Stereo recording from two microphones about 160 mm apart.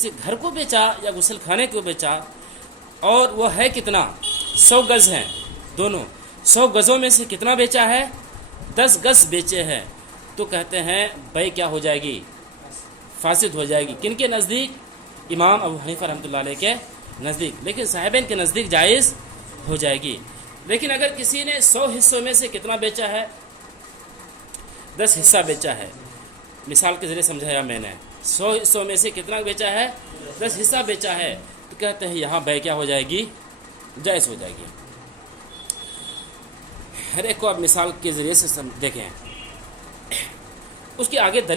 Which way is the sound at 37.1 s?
40° right (ahead or behind).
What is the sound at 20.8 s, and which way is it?
A woman's voice, 50° right (ahead or behind).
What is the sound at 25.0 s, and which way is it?
A woman's voice, 45° right (ahead or behind).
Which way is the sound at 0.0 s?
40° right (ahead or behind).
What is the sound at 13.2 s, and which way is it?
A man's voice, 40° right (ahead or behind).